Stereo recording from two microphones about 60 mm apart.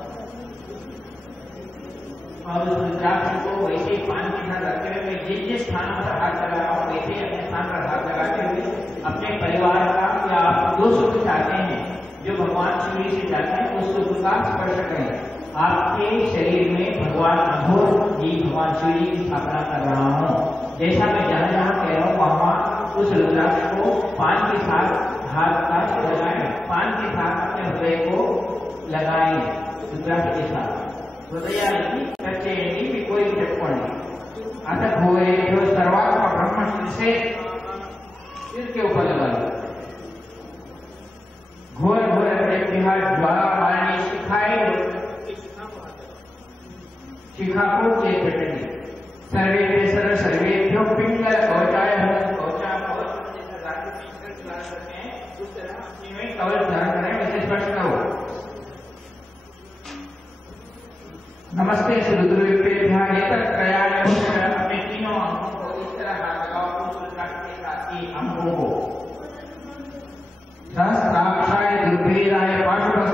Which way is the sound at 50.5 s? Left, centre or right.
Centre.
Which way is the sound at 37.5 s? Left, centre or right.
Centre.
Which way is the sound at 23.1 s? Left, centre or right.
Centre.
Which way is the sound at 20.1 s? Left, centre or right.
Centre.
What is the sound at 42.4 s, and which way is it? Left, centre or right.
Mantra, centre.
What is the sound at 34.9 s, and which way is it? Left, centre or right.
Chant, centre.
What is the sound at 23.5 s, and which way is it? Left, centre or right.
Chant, centre.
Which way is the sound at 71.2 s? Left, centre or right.
Centre.